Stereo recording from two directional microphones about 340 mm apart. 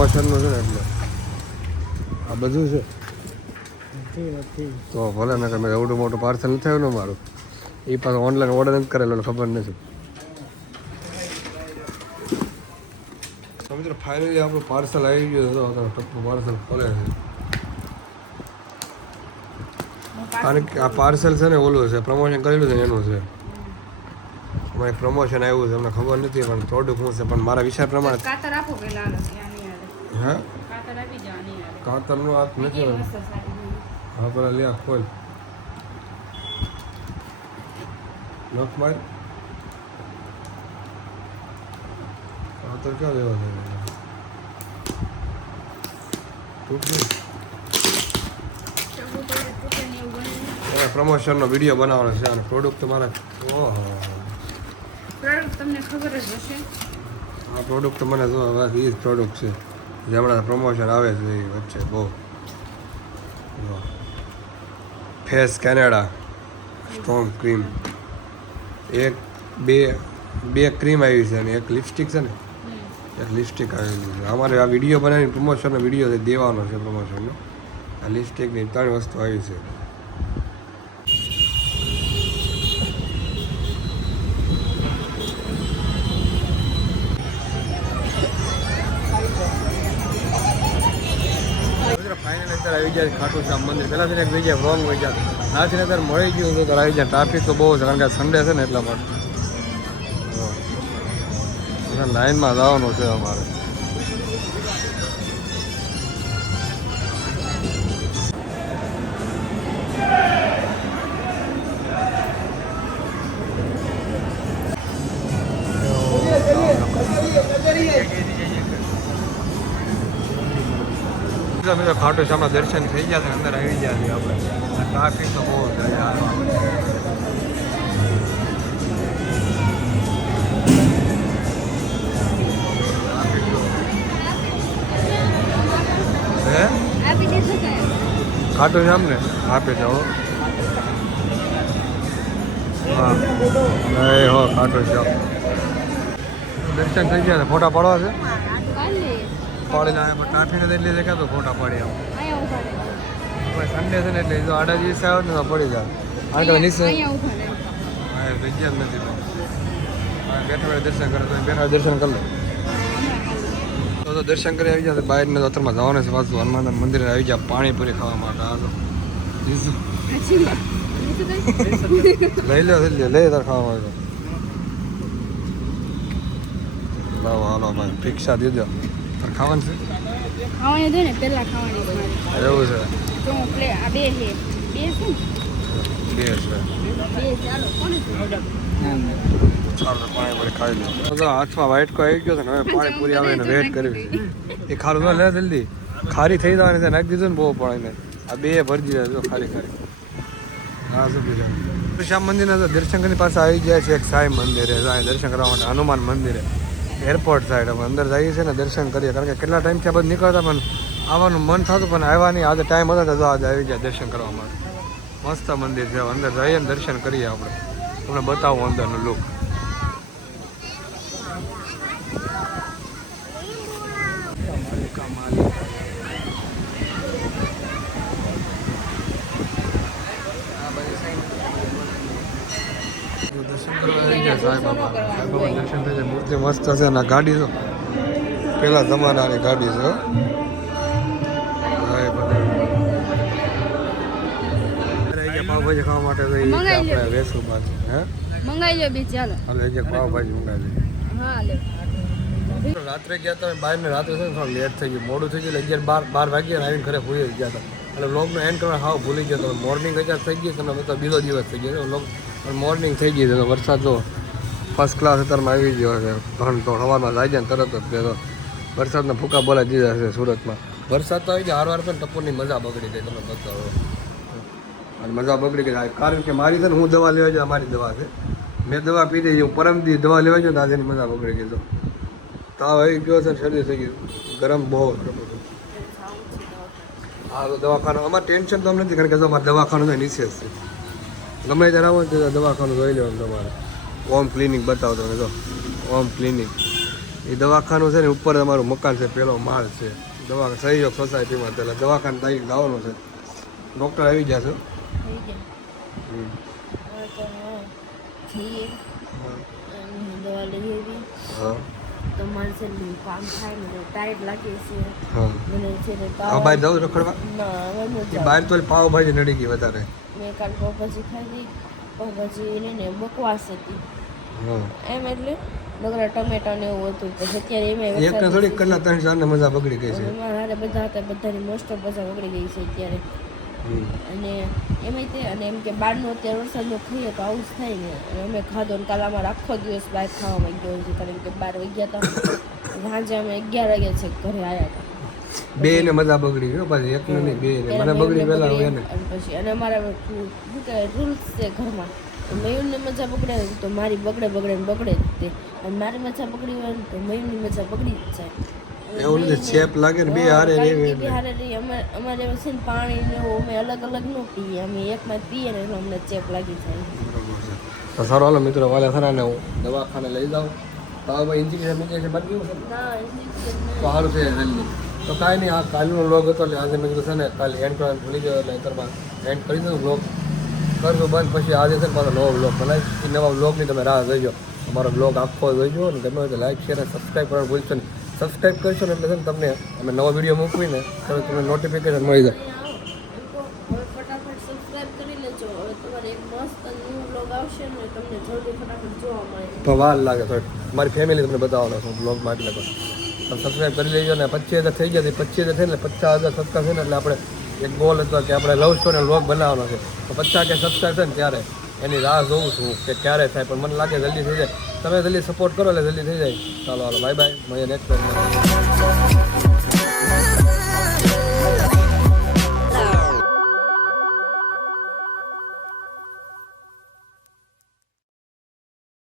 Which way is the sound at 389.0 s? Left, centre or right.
Centre.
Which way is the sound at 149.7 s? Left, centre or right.
Centre.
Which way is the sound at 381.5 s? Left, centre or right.
Centre.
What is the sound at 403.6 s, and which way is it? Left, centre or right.
Speech, centre.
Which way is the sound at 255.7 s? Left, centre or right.
Centre.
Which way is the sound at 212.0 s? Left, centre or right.
Centre.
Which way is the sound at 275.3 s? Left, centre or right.
Centre.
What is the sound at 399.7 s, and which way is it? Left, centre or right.
Speech, centre.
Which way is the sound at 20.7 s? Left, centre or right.
Centre.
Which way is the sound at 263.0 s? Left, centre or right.
Right.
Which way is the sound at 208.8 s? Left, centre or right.
Centre.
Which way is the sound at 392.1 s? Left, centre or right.
Right.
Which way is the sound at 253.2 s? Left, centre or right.
Centre.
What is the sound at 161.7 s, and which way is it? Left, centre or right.
A man's voice, left.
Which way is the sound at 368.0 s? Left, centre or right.
Centre.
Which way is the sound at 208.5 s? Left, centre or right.
Centre.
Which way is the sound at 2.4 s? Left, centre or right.
Centre.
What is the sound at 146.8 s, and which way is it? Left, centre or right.
Speech, centre.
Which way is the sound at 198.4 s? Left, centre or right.
Centre.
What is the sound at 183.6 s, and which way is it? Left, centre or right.
Speech, centre.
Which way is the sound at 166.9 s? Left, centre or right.
Centre.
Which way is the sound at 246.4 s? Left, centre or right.
Centre.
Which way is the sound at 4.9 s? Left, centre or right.
Centre.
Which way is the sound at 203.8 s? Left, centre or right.
Centre.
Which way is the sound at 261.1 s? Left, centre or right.
Centre.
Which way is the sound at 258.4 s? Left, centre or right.
Centre.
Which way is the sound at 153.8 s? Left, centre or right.
Centre.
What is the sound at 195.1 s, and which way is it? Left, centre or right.
Speech, centre.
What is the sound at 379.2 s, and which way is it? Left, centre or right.
Speech, centre.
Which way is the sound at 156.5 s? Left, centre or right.
Left.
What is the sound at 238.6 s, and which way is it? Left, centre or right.
A man's voice, centre.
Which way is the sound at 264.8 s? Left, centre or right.
Centre.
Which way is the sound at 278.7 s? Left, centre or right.
Centre.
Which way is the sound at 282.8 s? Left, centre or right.
Centre.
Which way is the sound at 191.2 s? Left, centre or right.
Centre.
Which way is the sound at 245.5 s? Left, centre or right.
Right.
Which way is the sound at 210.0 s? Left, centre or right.
Right.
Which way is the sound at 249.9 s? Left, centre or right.
Right.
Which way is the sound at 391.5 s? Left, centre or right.
Centre.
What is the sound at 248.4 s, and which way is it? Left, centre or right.
A man's voice, centre.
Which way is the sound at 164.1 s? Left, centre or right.
Centre.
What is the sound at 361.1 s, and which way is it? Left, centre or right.
Speech, centre.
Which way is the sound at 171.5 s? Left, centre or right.
Centre.